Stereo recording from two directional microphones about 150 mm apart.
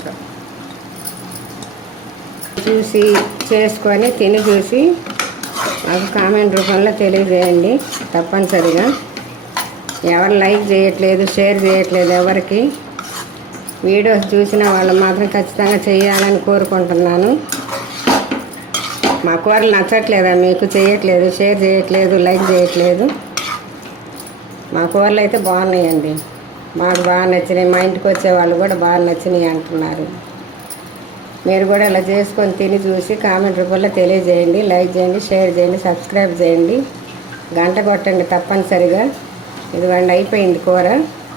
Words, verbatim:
చూసి చేసుకొని తిని చూసి నాకు కామెంట్ రూపంలో తెలియజేయండి తప్పనిసరిగా. ఎవరు లైక్ చేయట్లేదు, షేర్ చేయట్లేదు ఎవరికి. వీడియోస్ చూసిన వాళ్ళు మాత్రం ఖచ్చితంగా చేయాలని కోరుకుంటున్నాను. మా కూరలు నచ్చట్లేదా మీకు? చేయట్లేదు, షేర్ చేయట్లేదు, లైక్ చేయట్లేదు. మా కూరలు అయితే బాగున్నాయండి, మాకు బాగా నచ్చినాయి. మా ఇంటికి వచ్చే వాళ్ళు కూడా బాగా నచ్చినాయి అంటున్నారు. మీరు కూడా ఇలా చేసుకొని తిని చూసి కామెంట్ రూపంలో తెలియజేయండి. లైక్ చేయండి, షేర్ చేయండి, సబ్స్క్రైబ్ చేయండి, గంట కొట్టండి తప్పనిసరిగా. ఇదిగోండి అయిపోయింది కూర.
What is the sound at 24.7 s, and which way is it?
Speech, 50° right (ahead or behind).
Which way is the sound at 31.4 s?
55° right (ahead or behind).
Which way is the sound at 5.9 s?
60° right (ahead or behind).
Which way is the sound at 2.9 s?
60° right (ahead or behind).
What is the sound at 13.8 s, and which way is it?
Speech, 55° right (ahead or behind).